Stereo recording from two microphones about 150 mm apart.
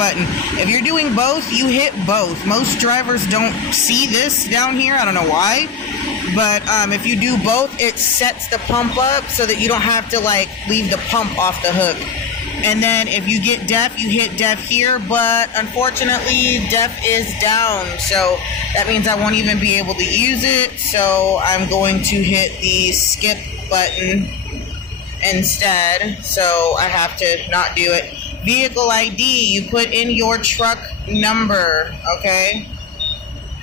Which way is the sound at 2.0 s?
20° left (ahead or behind).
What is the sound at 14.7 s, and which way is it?
Speech, 15° left (ahead or behind).